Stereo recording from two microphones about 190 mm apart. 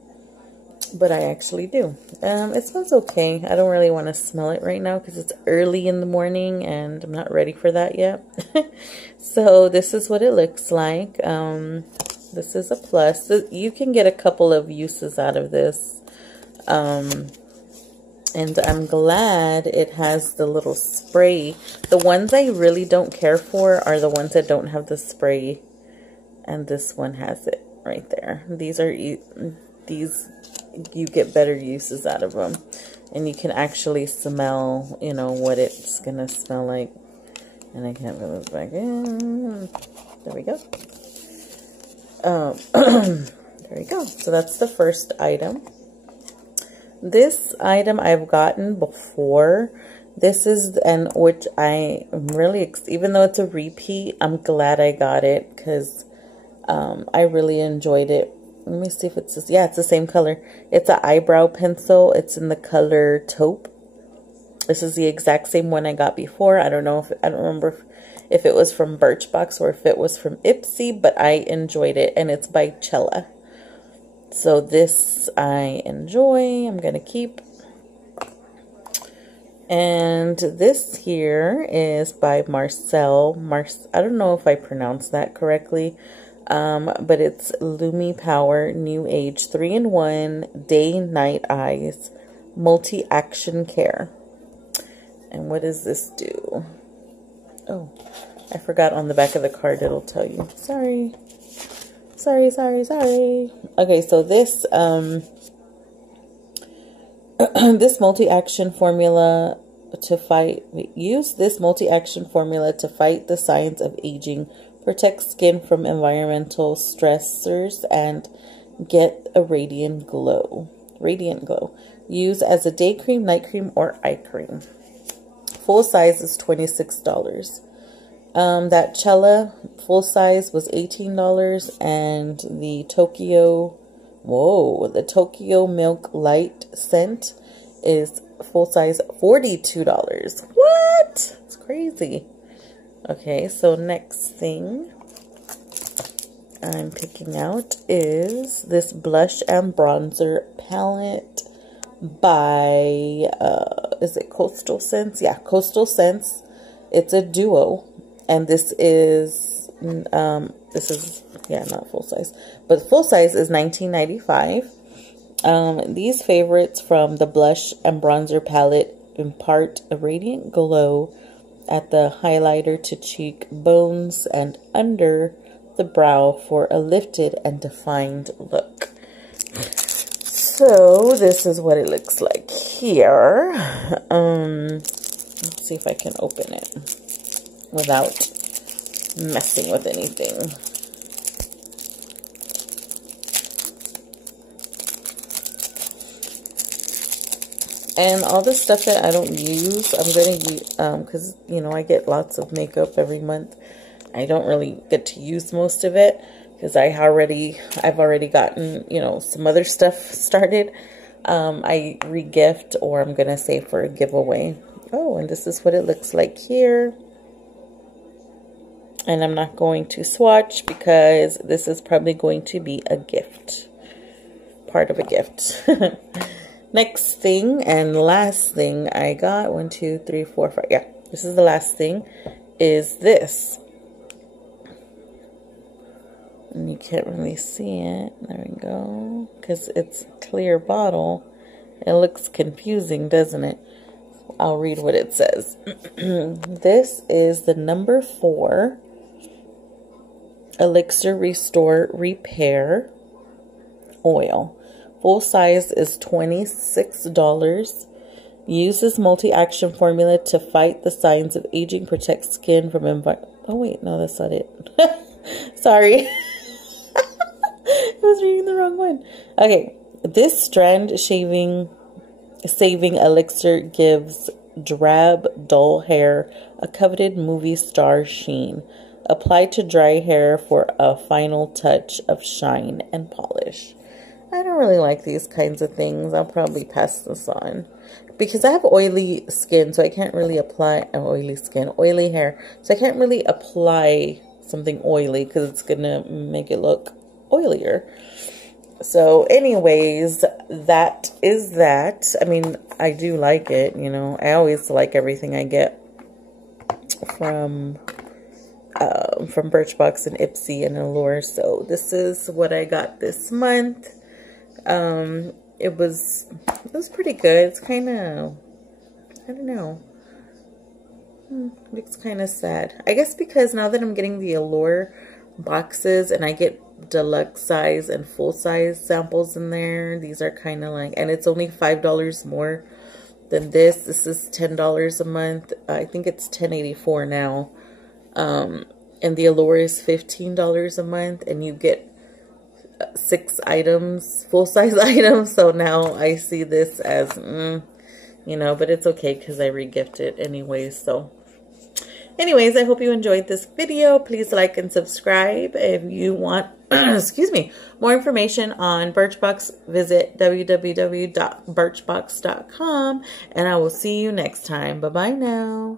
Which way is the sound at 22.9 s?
10° right (ahead or behind).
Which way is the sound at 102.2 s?
20° right (ahead or behind).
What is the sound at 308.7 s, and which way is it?
Speech, 15° right (ahead or behind).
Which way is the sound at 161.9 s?
25° right (ahead or behind).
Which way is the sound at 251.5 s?
25° right (ahead or behind).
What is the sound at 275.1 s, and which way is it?
A woman's voice, 35° right (ahead or behind).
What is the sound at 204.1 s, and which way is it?
Speech, 10° right (ahead or behind).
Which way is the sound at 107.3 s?
30° right (ahead or behind).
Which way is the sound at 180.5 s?
15° right (ahead or behind).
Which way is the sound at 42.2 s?
15° right (ahead or behind).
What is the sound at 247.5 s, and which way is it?
Speech, 35° right (ahead or behind).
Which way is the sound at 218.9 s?
10° right (ahead or behind).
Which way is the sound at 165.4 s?
30° right (ahead or behind).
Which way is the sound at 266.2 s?
25° right (ahead or behind).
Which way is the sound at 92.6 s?
10° right (ahead or behind).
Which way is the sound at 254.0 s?
35° right (ahead or behind).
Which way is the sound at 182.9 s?
10° right (ahead or behind).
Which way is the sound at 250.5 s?
30° right (ahead or behind).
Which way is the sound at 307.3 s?
10° right (ahead or behind).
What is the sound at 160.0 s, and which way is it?
A woman's voice, 15° right (ahead or behind).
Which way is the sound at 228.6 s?
20° right (ahead or behind).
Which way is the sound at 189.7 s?
25° right (ahead or behind).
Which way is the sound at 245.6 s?
5° right (ahead or behind).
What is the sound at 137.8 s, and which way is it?
Speech, 15° right (ahead or behind).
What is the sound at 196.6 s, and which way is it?
Crushing, 45° right (ahead or behind).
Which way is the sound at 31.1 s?
10° right (ahead or behind).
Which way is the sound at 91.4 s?
10° right (ahead or behind).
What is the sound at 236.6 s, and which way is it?
Speech, 15° right (ahead or behind).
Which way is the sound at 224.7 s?
15° right (ahead or behind).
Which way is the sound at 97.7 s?
20° right (ahead or behind).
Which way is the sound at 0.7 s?
15° right (ahead or behind).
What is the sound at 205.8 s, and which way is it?
Speech, 5° right (ahead or behind).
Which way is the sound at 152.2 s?
25° right (ahead or behind).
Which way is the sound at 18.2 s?
10° right (ahead or behind).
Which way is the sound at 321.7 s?
15° right (ahead or behind).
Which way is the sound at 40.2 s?
10° right (ahead or behind).